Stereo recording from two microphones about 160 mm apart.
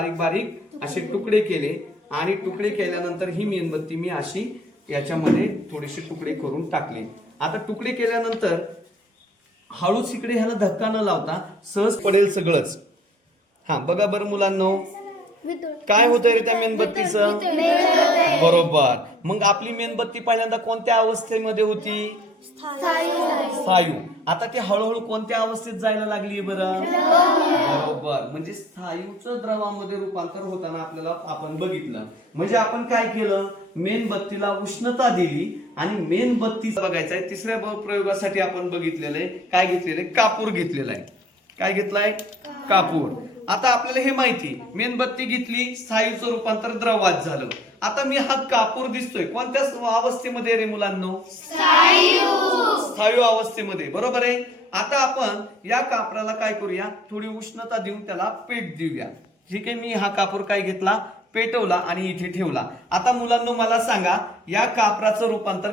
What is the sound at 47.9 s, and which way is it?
A man's voice, 20° right (ahead or behind).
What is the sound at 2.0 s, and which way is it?
A man's voice, 5° right (ahead or behind).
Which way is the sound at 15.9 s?
55° right (ahead or behind).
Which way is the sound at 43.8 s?
25° right (ahead or behind).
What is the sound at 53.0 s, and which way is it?
A man's voice, 20° right (ahead or behind).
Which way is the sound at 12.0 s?
50° right (ahead or behind).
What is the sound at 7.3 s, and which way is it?
A man's voice, centre (ahead or behind).